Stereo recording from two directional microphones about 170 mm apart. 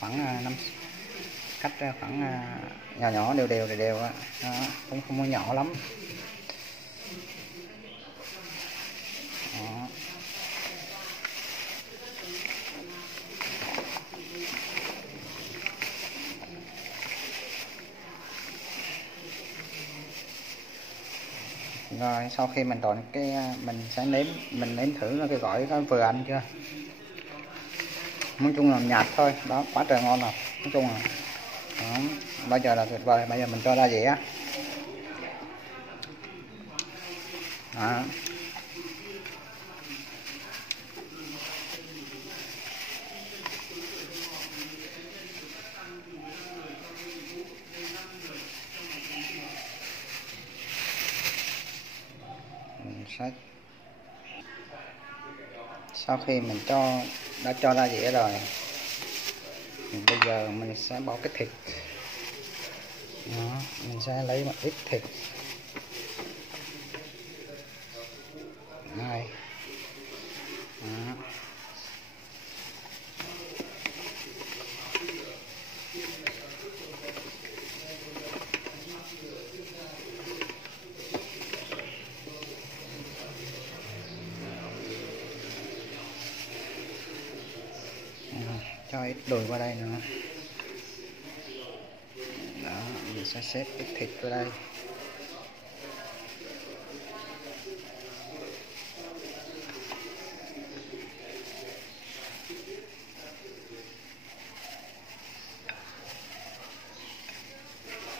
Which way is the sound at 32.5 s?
5° left (ahead or behind).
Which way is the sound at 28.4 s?
20° left (ahead or behind).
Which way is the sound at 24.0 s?
10° left (ahead or behind).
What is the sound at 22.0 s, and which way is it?
Speech, 5° left (ahead or behind).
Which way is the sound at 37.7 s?
10° left (ahead or behind).